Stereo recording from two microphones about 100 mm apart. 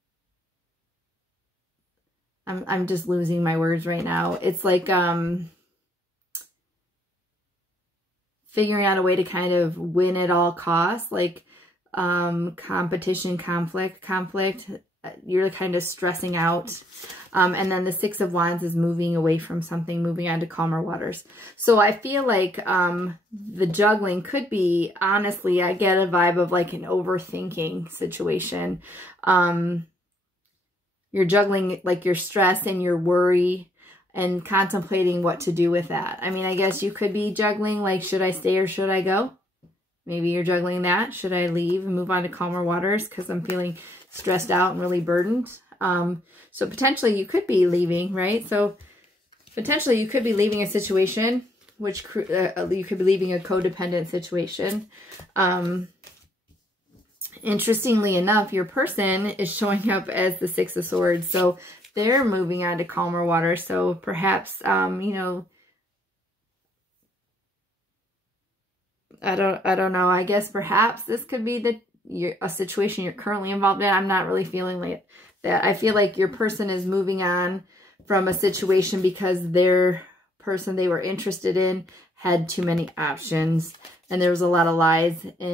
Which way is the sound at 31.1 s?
15° right (ahead or behind).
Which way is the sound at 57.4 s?
20° right (ahead or behind).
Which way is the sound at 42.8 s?
20° right (ahead or behind).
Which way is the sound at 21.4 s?
25° right (ahead or behind).